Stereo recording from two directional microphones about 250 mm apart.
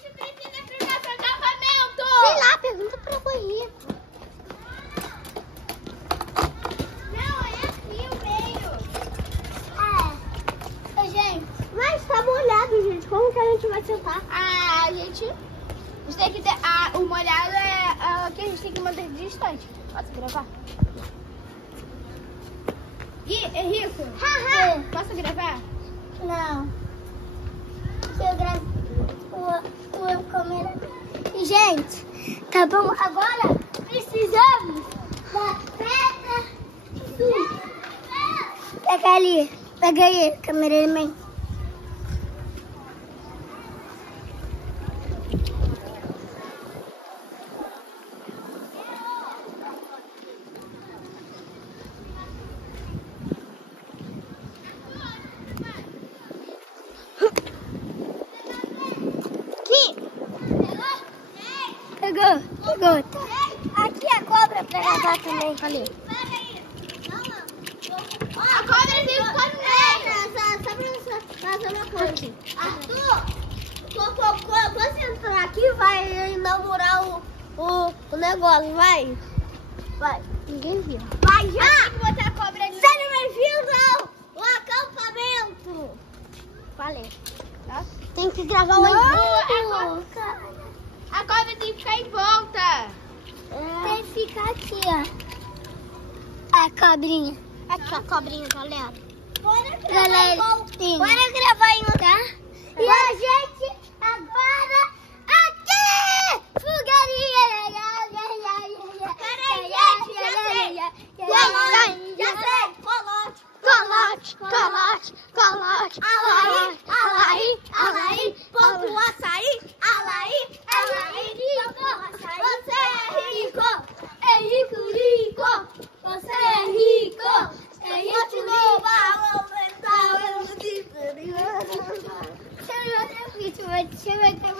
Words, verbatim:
Sei lá, pergunta pra Corri. Não, é aqui o meio. É. Gente, mas tá molhado, gente. Como que a gente vai sentar? Ah, a gente... A gente tem que ter... Ah, o molhado é, é o que a gente tem que manter distante. Posso gravar? Gui, Henrico, Haha. Posso gravar? Não. Eu gravo com a câmera. E, gente, tá bom? Agora precisamos da pedra sul. Pega ali. Pega aí, cameraman. Pegou, pegou. Aqui a cobra pra gravar também. Ali. A cobra veio com a só pra fazer uma coisa. Aqui. Arthur, quando você entrar aqui, vai inaugurar o, o, o negócio. Vai. Vai. Ninguém viu. Vai já. Ah, tem que botar a cobra ali. Seja bem-vindo ao acampamento. Falei. Tá? Tem que gravar o vídeo. A cobra tem que ficar em volta. É. Tem que ficar aqui, ó. A cobrinha. Aqui, a cobrinha, galera. Bora gravar, galera, em... Bora gravar em lugar. É. E a gente agora aqui! Fogaria! Peraí, gente, já sei. Já sei. Colote. Colote, colote, colote. Alaí, alaí, alaí. Ponto açaí, alaí, alaí. Você é rico, é rico, rico. Você é rico, é rico, rico. Deixa eu ver o vídeo, vai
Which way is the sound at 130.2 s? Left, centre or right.
Centre.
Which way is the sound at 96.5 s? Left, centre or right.
Left.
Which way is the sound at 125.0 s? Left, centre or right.
Centre.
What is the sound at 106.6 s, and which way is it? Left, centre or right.
Child singing, centre.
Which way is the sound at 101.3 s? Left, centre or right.
Centre.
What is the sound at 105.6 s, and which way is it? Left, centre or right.
Screaming, centre.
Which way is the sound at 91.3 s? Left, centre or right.
Centre.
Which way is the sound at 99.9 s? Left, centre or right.
Left.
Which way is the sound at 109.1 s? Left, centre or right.
Centre.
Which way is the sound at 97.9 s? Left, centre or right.
Centre.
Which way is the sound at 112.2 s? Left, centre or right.
Centre.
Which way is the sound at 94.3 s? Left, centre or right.
Centre.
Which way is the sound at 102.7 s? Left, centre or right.
Centre.